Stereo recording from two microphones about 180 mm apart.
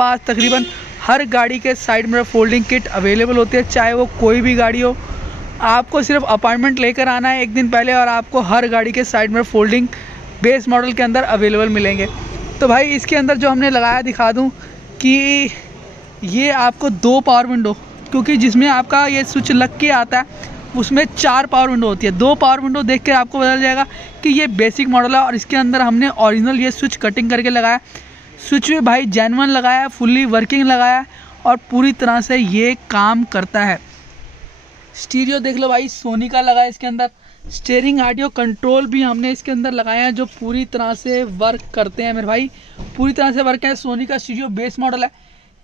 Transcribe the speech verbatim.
पास तकरीबन हर गाड़ी के side mirror folding kit available होती है, चाहे वो कोई भी गाड़ी हो। आपको सिर्फ अपॉइंटमेंट लेकर आना है एक दिन पहले और आपको हर गाड़ी के side mirror folding base model के अंदर अवेलेबल मिलेंगे। तो भाई इसके अंदर जो हमने लगाया दिखा दूं कि ये आपको दो पावर विंडो, क्योंकि जिसमें आपका ये स्विच लग के आता है उसमें चार पावर विंडो होती है। दो पावर विंडो देख के आपको पता चल जाएगा कि ये बेसिक मॉडल है और इसके अंदर हमने ओरिजिनल ये स्विच कटिंग करके लगाया। स्विच भी भाई जेन्युइन लगाया, फुल्ली वर्किंग लगाया और पूरी तरह से ये काम करता है। स्टीरियो देख लो भाई, सोनी का लगा है इसके अंदर। स्टीयरिंग ऑडियो कंट्रोल भी हमने इसके अंदर लगाए हैं जो पूरी तरह से वर्क करते हैं मेरे भाई, पूरी तरह से वर्क है। सोनी का स्टीरियो बेस मॉडल है।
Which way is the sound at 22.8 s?
5° left (ahead or behind).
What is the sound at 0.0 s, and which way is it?
Speech, 5° left (ahead or behind).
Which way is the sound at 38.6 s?
40° right (ahead or behind).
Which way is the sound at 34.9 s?
15° right (ahead or behind).